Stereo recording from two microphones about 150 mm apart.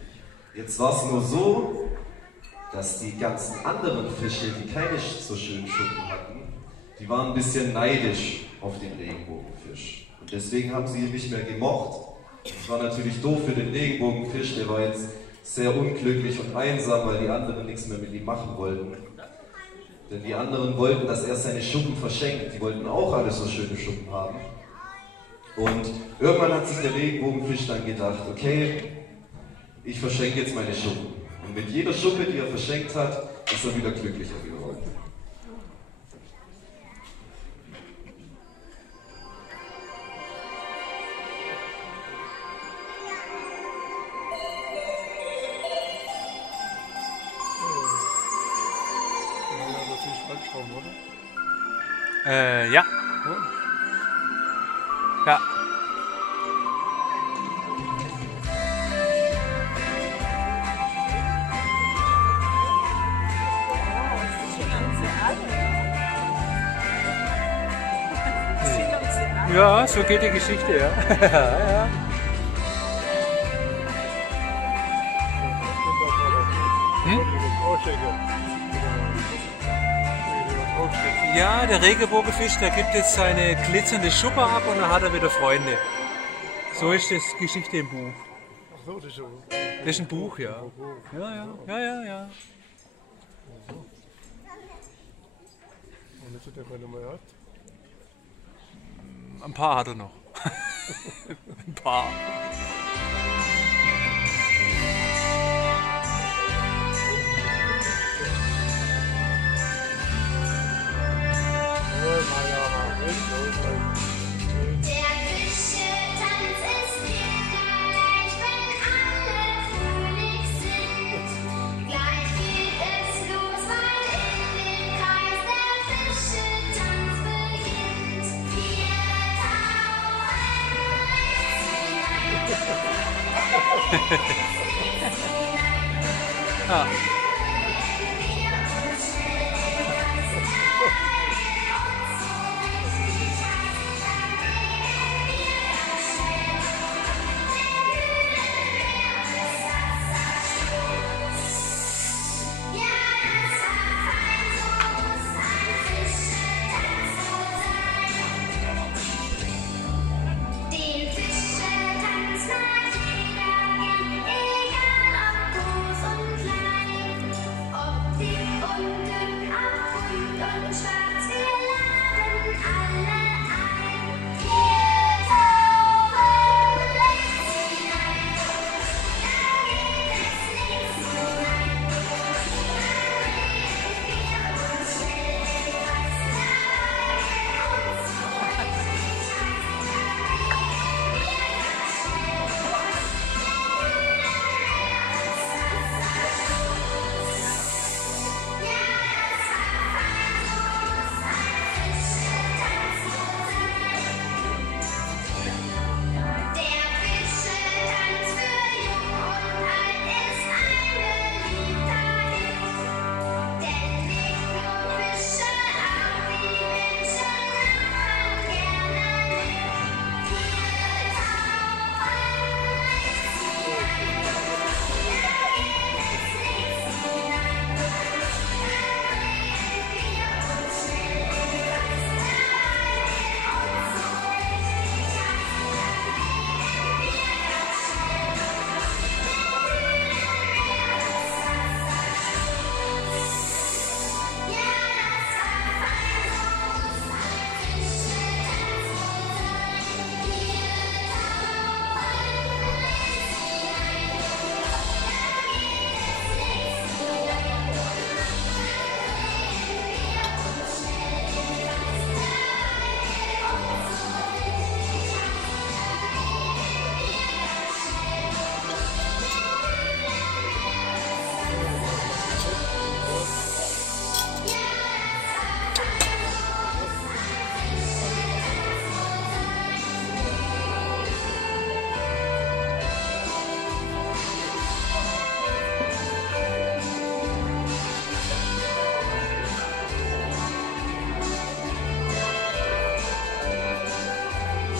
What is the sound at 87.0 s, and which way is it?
Speech, 75° right (ahead or behind).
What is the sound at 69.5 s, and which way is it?
Speech, 10° left (ahead or behind).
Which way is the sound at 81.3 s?
15° right (ahead or behind).